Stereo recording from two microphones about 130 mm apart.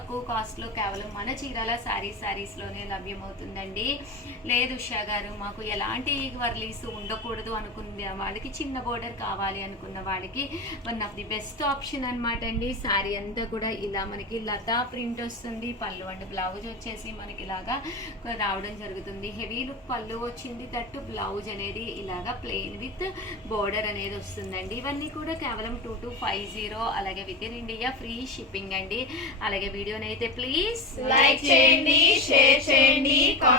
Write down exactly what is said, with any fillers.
తక్కువ కాస్ట్లో కేవలం మన చీరాల శారీ శారీస్లోనే లభ్యమవుతుందండి. లేదు ఉషా గారు మాకు ఎలాంటి వర్లీస్ ఉండకూడదు అనుకున్న వాళ్ళకి, చిన్న బోర్డర్ కావాలి అనుకున్న వాళ్ళకి one of the best option అనమాట అండి. శారీ అంతా కూడా ఇలా మనకి లతా ప్రింట్ వస్తుంది. పళ్ళు అండ్ బ్లౌజ్ వచ్చేసి మనకి ఇలాగా రావడం జరుగుతుంది. హెవీ లుక్ పళ్ళు వచ్చింది, దట్టు బ్లౌజ్ అనేది ఇలాగా ప్లెయిన్ విత్ బోర్డర్ అనేది వస్తుందండి. ఇవన్నీ కూడా కేవలం టూ టూ ఫైవ్ జీరో అలాగే with in India free shipping అండి. అలాగే వీడియోని అయితే ప్లీజ్ లైక్ చేయండి, షేర్ చేయండి.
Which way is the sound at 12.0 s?
30° left (ahead or behind).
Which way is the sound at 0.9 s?
30° left (ahead or behind).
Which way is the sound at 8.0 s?
25° left (ahead or behind).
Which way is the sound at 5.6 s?
20° left (ahead or behind).